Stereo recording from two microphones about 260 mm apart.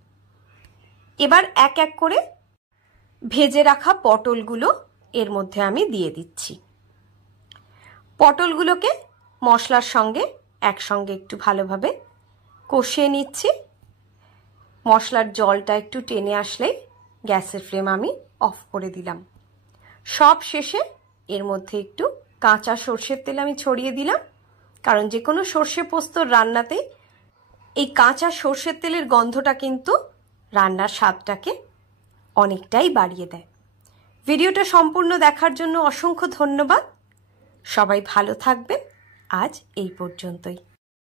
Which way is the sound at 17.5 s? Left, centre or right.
Centre.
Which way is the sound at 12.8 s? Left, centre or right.
Centre.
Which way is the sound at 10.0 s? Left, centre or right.
Centre.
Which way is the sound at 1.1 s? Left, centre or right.
Right.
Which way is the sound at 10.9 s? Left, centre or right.
Right.